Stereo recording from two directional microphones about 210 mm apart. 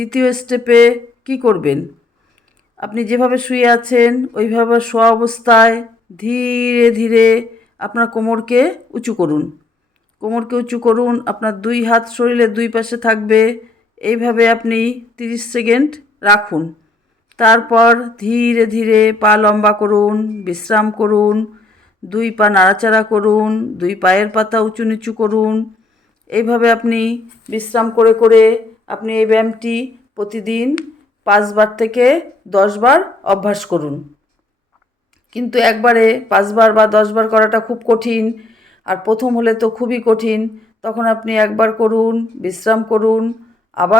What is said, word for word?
দ্বিতীয় স্টেপে কি করবেন, আপনি যেভাবে শুয়ে আছেন ওইভাবে শোয়া অবস্থায় ধীরে ধীরে আপনার কোমরকে উঁচু করুন। কোমরকে উঁচু করুন, আপনার দুই হাত শরীরের দুই পাশে থাকবে। এইভাবে আপনি তিরিশ সেকেন্ড রাখুন। তারপর ধীরে ধীরে পা লম্বা করুন, বিশ্রাম করুন, দুই পা নাড়াচাড়া করুন, দুই পায়ের পাতা উঁচু নিচু করুন। এইভাবে আপনি বিশ্রাম করে করে আপনি এই ব্যায়ামটি প্রতিদিন পাঁচবার থেকে দশবার অভ্যাস করুন। কিন্তু একবারে পাঁচবার বা দশবার করাটা খুব কঠিন, আর প্রথম হলে তো খুবই কঠিন। তখন আপনি একবার করুন, বিশ্রাম করুন, আবার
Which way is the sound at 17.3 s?
5° left (ahead or behind).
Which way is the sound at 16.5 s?
20° right (ahead or behind).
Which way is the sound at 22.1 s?
Centre (ahead or behind).